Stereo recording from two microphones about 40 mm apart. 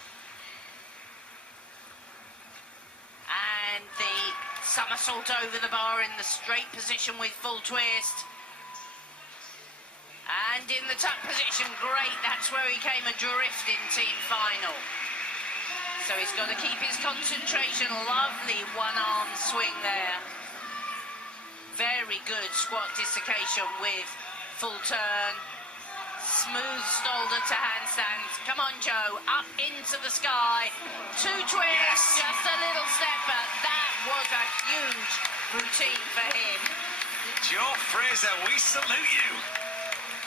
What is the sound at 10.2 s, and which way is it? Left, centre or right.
A woman's voice, left.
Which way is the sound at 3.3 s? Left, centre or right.
Left.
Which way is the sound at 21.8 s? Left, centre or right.
Left.